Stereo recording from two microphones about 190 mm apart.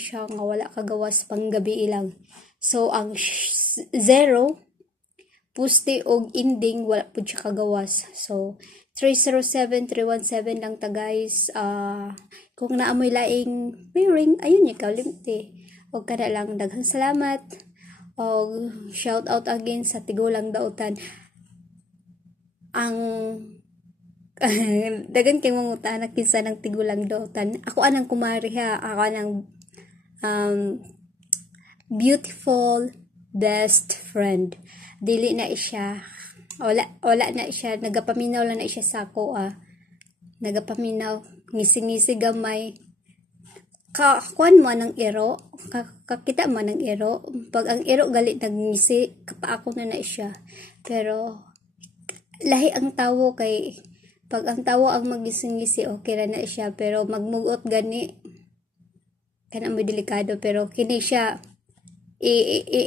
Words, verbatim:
siya nga wala kagawas panggabi ilang. So ang zero puste og ending wala pud siya kagawas. So three zero seven three one seven lang ta guys. Uh, kung naamoy laing pairing, ayun niya kalimti. O kada lang daghang salamat. O shout out again sa tigulang dautan. Ang dagan kay mangutana kinsa ng tigulang dautan. Ako anang kumari ha. Ako anang um, beautiful best friend. Dili na siya. Wala, wala na siya. Nagapaminaw lang na siya sa ako ah. Nagapaminaw. Ngisi-ngisi gamay. Kakuan mo ng iro. Kakita mo ng iro. Pag ang iro galit nagngisi, kapaako na na siya. Pero, lahi ang tawo kay, pag ang tawo ang magising-ngisi, okay na na siya. Pero, magmugot gani, kana mo delikado. Pero, kini siya, i, i, i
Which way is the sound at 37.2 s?
55° right (ahead or behind).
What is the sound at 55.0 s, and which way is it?
A woman's voice, 10° right (ahead or behind).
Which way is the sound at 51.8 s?
10° right (ahead or behind).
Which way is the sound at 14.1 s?
10° right (ahead or behind).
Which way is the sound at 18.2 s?
55° right (ahead or behind).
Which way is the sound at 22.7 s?
10° right (ahead or behind).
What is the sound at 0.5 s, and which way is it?
A woman's voice, 5° right (ahead or behind).